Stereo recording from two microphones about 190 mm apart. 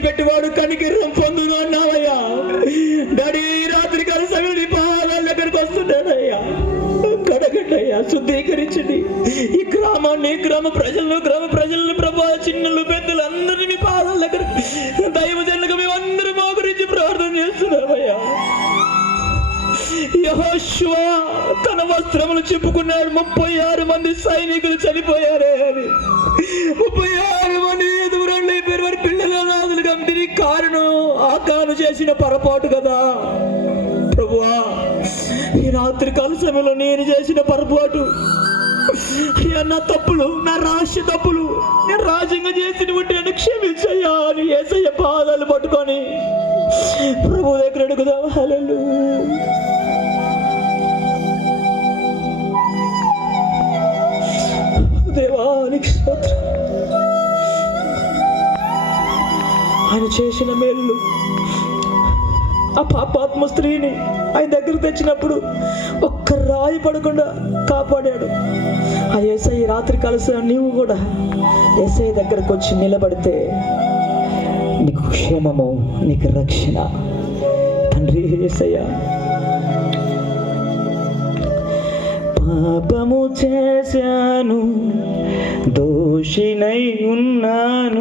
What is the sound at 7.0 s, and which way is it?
Music, 50° left (ahead or behind).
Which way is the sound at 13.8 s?
55° left (ahead or behind).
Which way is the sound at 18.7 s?
55° left (ahead or behind).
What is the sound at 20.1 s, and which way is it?
Music, 55° left (ahead or behind).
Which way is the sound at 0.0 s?
55° left (ahead or behind).